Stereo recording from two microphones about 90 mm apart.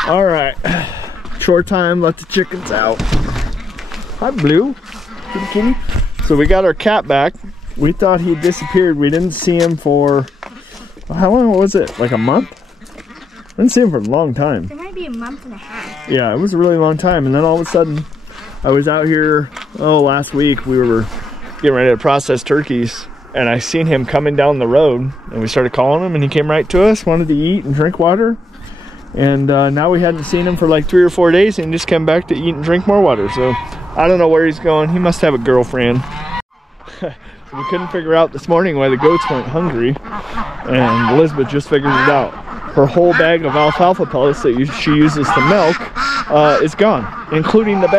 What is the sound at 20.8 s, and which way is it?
Speech, centre (ahead or behind).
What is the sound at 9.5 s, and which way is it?
Speech, 35° right (ahead or behind).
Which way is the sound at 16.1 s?
55° left (ahead or behind).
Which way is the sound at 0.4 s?
35° right (ahead or behind).